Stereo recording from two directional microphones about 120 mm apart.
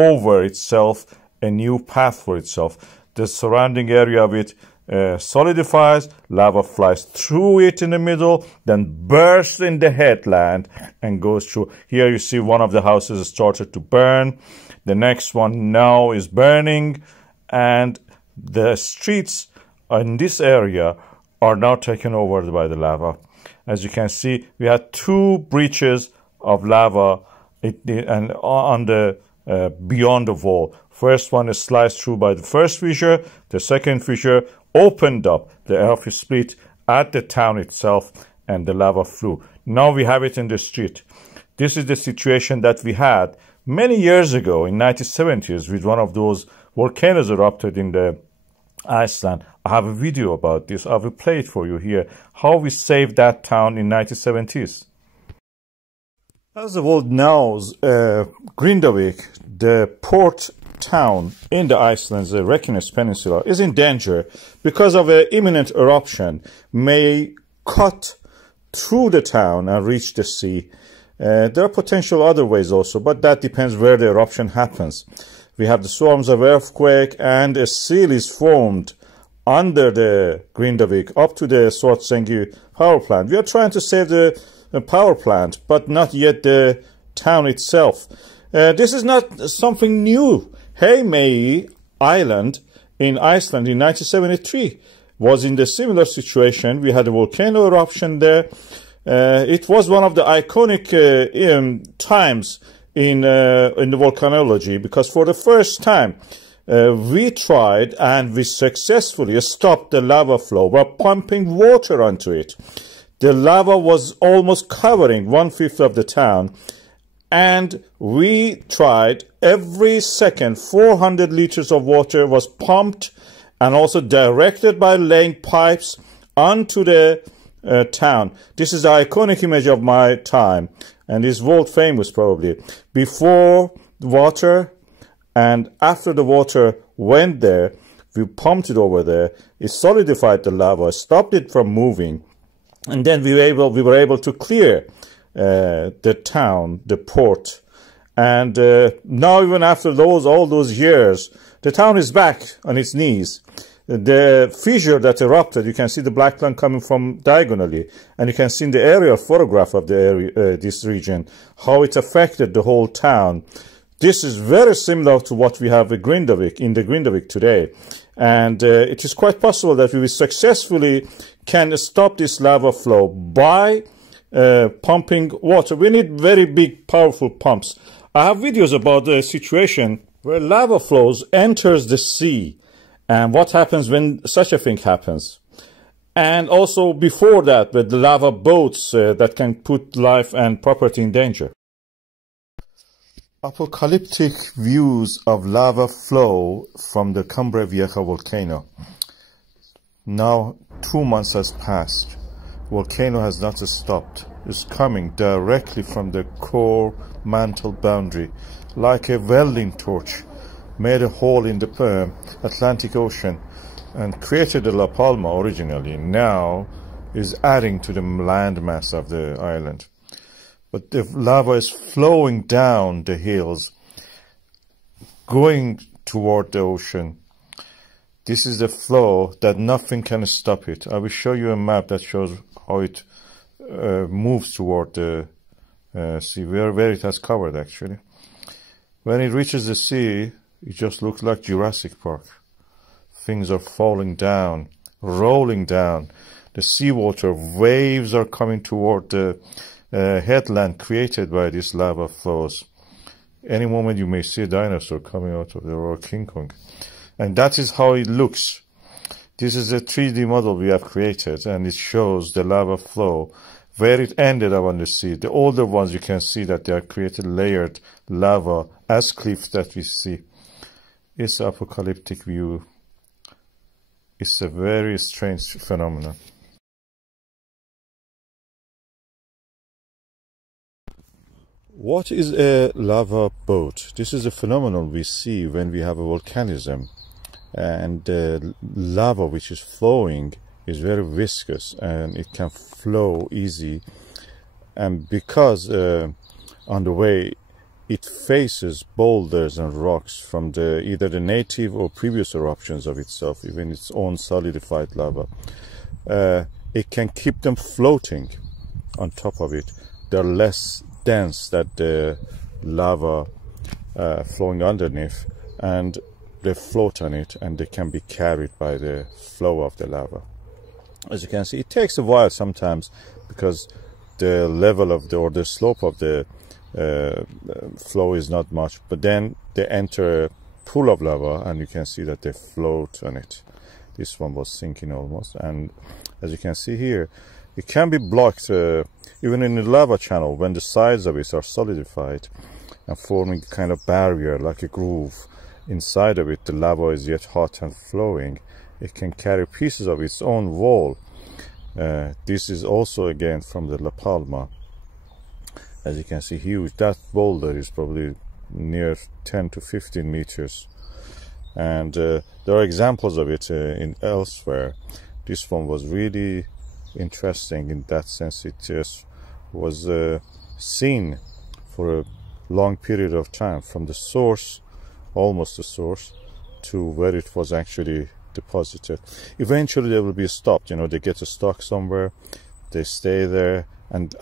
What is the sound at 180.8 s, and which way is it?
Speech, 45° right (ahead or behind).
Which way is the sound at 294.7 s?
30° right (ahead or behind).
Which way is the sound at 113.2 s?
40° right (ahead or behind).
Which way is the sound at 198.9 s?
30° right (ahead or behind).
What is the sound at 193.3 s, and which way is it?
Speech, 30° right (ahead or behind).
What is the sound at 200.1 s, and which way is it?
Speech, 25° right (ahead or behind).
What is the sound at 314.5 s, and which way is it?
Speech, 35° right (ahead or behind).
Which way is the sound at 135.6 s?
30° right (ahead or behind).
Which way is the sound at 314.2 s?
20° right (ahead or behind).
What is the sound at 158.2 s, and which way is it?
A man's voice, 25° right (ahead or behind).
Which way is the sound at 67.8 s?
30° right (ahead or behind).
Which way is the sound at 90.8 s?
40° right (ahead or behind).